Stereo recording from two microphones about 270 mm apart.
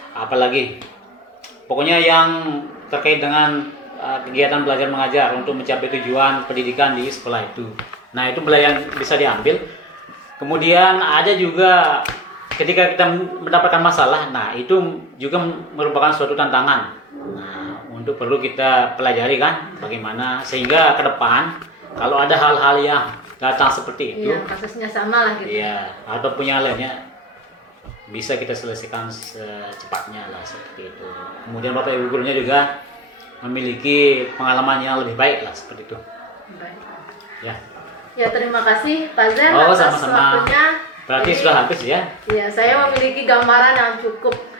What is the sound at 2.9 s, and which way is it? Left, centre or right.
Speech, left.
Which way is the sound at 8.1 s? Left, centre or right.
Centre.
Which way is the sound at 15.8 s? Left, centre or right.
Left.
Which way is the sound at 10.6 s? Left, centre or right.
Centre.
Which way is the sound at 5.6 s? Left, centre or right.
Left.